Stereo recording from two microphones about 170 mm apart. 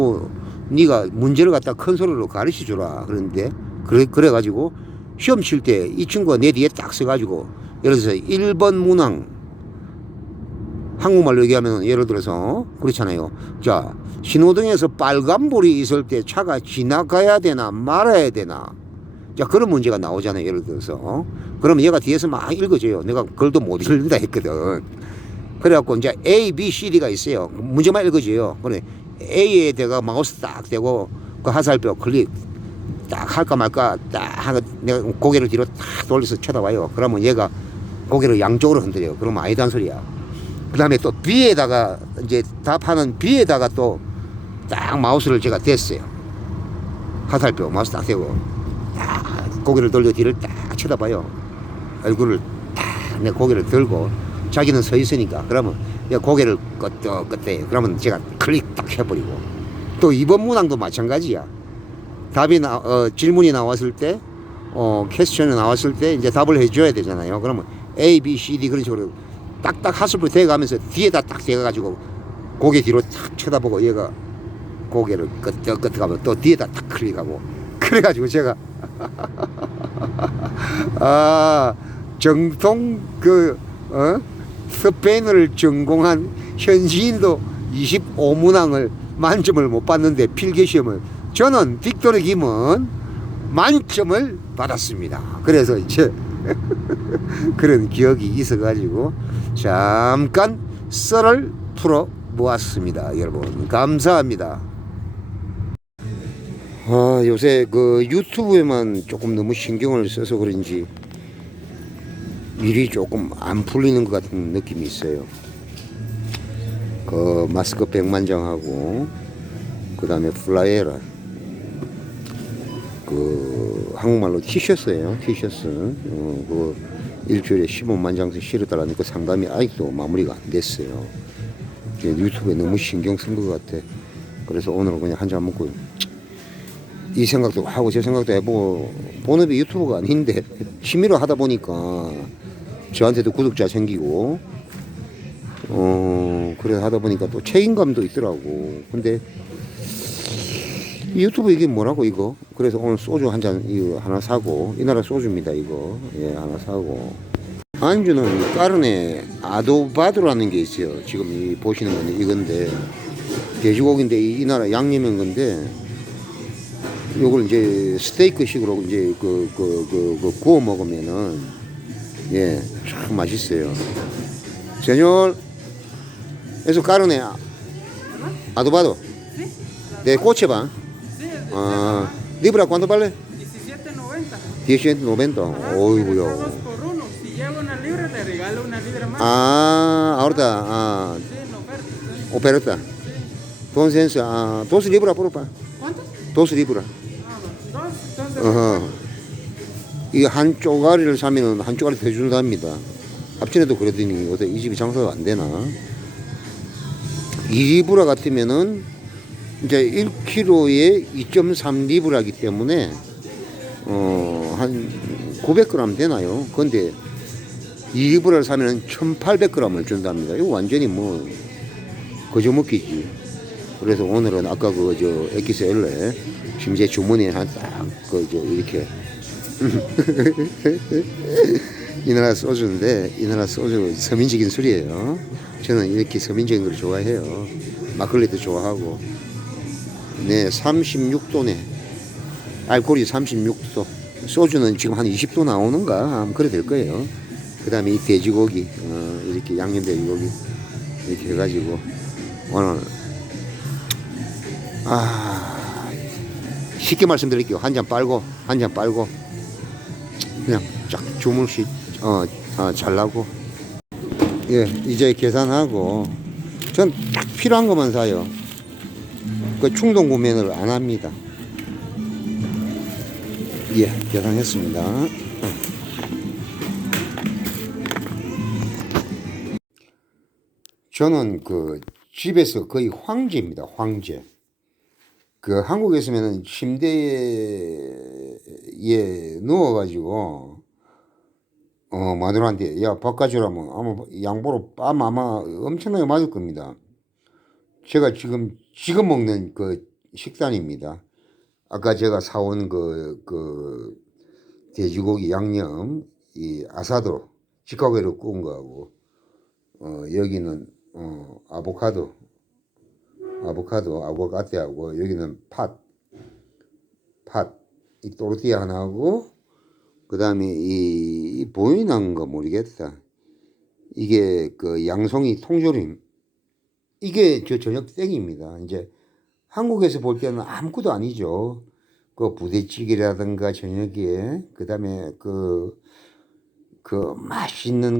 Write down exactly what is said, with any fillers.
네가 문제를 갖다 큰 소리로 가르쳐 주라. 그런데 그래 그래가지고 시험 칠 때 이 친구가 내 뒤에 딱 서가지고 예를 들어서 일 번 문항 한국말로 얘기하면 예를 들어서 그렇잖아요. 자, 신호등에서 빨간불이 있을 때 차가 지나가야 되나 말아야 되나. 자, 그런 문제가 나오잖아요. 예를 들어서. 그러면 얘가 뒤에서 막 읽어줘요. 내가 글도 못 읽는다 했거든. 그래갖고 이제 A, B, C, D가 있어요. 문제만 읽어줘요. 그래. A에 내가 마우스 딱 대고 그 화살표 클릭 딱 할까 말까 딱 하고 내가 고개를 뒤로 딱 돌려서 쳐다봐요. 그러면 얘가 고개를 양쪽으로 흔들어요. 그러면 아니단 소리야. 그 다음에 또 B에다가 이제 답하는 B에다가 또 딱 마우스를 제가 댔어요. 화살표 마우스 딱 대고 딱 고개를 돌려 뒤를 딱 쳐다봐요. 얼굴을 딱 내 고개를 들고 자기는 서 있으니까 그러면 내가 고개를 끄덕끄덕해요. 그러면 제가 클릭 딱 해버리고. 또 이 번 문항도 마찬가지야. 답이 나, 어, 질문이 나왔을 때 어, 퀘스천이 나왔을 때 이제 답을 해줘야 되잖아요. 그러면 A, B, C, D 그런 식으로 딱딱 하수풀 대가면서 뒤에다 딱 대가지고 고개 뒤로 탁 쳐다보고 얘가 고개를 끄덕끄덕하면 또 뒤에다 탁 클릭하고 그래가지고 제가 아 정통 그 어? 스페인어를 전공한 현지인도 이십오 문항을 만점을 못 받는데 필기시험을 저는 빅토르 김은 만점을 받았습니다. 그래서 이제 그런 기억이 있어가지고 잠깐 썰을 풀어 보았습니다. 여러분 감사합니다. 아, 요새 그 유튜브에만 조금 너무 신경을 써서 그런지 일이 조금 안 풀리는 것 같은 느낌이 있어요. 그 마스크 백만장하고 그 다음에 플라이에라 그 한국말로 티셔츠예요. 티셔츠 어, 그 일주일에 십오만 장씩 실어달라는 그 상담이 아직도 마무리가 안 됐어요. 유튜브에 너무 신경 쓴 것 같아. 그래서 오늘은 그냥 한잔 먹고 이 생각도 하고 저 생각도 해보고 본업이 유튜브가 아닌데 취미로 하다 보니까 저한테도 구독자 생기고 어 그래 하다 보니까 또 책임감도 있더라고. 근데 유튜브 이게 뭐라고 이거? 그래서 오늘 소주 한 잔 이거 하나 사고 이 나라 소주입니다 이거. 예 하나 사고 안주는 까르네 아도바도라는 게 있어요. 지금 이 보시는 건데 이건데 돼지고기인데 이, 이 나라 양념인 건데 요걸 이제 스테이크식으로 이제 그, 그, 그, 그 구워 먹으면은 예 참 맛있어요. 세뇨 Esos caros nih. ¿Adobado? Sí. ¿De coche va? Sí. Ah. ¿Libra cuánto vale? diecisiete noventa. diecisiete noventa. Uy, güey. dos por uno. Si llevo una libra, le regalo una libra más. Ah, ahorita. Ah. Sí, en oferta. ¿Oferta? Sí. Entonces, ah, dos libras por pa. ¿Cuántos? dos libras. Ah, dos. Entonces. Ajá. 이 한 쪼가리를 사면은 한 쪼가리 더 준답니다. 앞전에도 그랬더니 어때 이 집이 장사가 안 되나? 이 리브라 같으면은 이제 일 킬로그램에 이 점 삼 리브라기 때문에 어, 한 구백 그램 되나요? 근데 이 리브라를 사면은 천팔백 그램을 준답니다. 이거 완전히 뭐 거저먹기지. 그래서 오늘은 아까 그 저 엑스엘에 심지어 주머니에 한 딱 그 저 이렇게 이 나라 소주인데 이 나라 소주 서민적인 술이에요. 저는 이렇게 서민적인 걸 좋아해요. 막걸리도 좋아하고. 네, 삼십육 도네. 알코올이 삼십육 도. 소주는 지금 한 이십 도 나오는가? 아마 그래 될 거예요. 그 다음에 이 돼지고기, 어, 이렇게 양념 돼지고기 이렇게 해가지고 오늘 아 쉽게 말씀드릴게요. 한 잔 빨고 한 잔 빨고 그냥 쫙 주물씩 어, 어 잘라고. 예, 이제 계산하고 전 딱 필요한 것만 사요. 그 충동 구매를 안 합니다. 예, 계산했습니다. 저는 그 집에서 거의 황제입니다. 황제. 그 한국에 있으면은 침대에 누워가지고 어 마누라한테 야 바꿔주라면 아마 양보로 뺨 아마 엄청나게 맞을 겁니다. 제가 지금 지금 먹는 그 식단입니다. 아까 제가 사온 그, 그 돼지고기 양념 이 아사도 직화구이로 구운 거하고 어 여기는 어 아보카도 아보카도 아보카테하고 여기는 팥 팥 이 또르띠아 하나하고 그 다음에 이, 이 보이는 거 모르겠다. 이게 그 양송이 통조림. 이게 저 저녁 땡입니다. 이제 한국에서 볼 때는 아무것도 아니죠. 그 부대찌개라든가 저녁에 그 다음에 그, 그 맛있는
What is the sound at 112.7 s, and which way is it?
Speech, centre (ahead or behind).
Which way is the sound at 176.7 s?
Centre (ahead or behind).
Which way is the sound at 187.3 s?
5° right (ahead or behind).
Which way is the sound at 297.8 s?
Centre (ahead or behind).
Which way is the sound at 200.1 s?
Centre (ahead or behind).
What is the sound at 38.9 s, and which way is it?
Speech, centre (ahead or behind).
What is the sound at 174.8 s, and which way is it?
Speech, 10° left (ahead or behind).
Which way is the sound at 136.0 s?
5° left (ahead or behind).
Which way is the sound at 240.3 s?
Centre (ahead or behind).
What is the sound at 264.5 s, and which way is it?
A man's voice, centre (ahead or behind).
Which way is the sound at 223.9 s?
5° left (ahead or behind).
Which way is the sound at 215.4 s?
5° left (ahead or behind).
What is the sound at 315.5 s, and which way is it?
Speech, 10° right (ahead or behind).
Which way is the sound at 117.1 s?
Centre (ahead or behind).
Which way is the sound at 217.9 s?
5° left (ahead or behind).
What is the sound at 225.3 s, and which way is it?
Speech, 5° left (ahead or behind).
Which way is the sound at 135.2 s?
Centre (ahead or behind).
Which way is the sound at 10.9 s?
5° right (ahead or behind).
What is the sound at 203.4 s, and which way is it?
Speech, 5° left (ahead or behind).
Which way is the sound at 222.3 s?
5° left (ahead or behind).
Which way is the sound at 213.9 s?
Centre (ahead or behind).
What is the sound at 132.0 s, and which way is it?
Speech, centre (ahead or behind).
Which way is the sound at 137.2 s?
Centre (ahead or behind).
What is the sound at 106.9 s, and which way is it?
Speech, 5° left (ahead or behind).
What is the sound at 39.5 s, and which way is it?
A man's voice, 5° left (ahead or behind).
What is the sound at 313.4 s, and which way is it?
Speech, 5° right (ahead or behind).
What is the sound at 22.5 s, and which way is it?
Speech, 5° right (ahead or behind).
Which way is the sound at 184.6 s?
5° left (ahead or behind).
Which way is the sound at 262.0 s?
15° right (ahead or behind).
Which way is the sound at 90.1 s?
Centre (ahead or behind).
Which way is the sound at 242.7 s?
Centre (ahead or behind).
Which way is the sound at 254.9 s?
Centre (ahead or behind).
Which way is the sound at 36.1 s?
20° right (ahead or behind).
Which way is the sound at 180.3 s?
Centre (ahead or behind).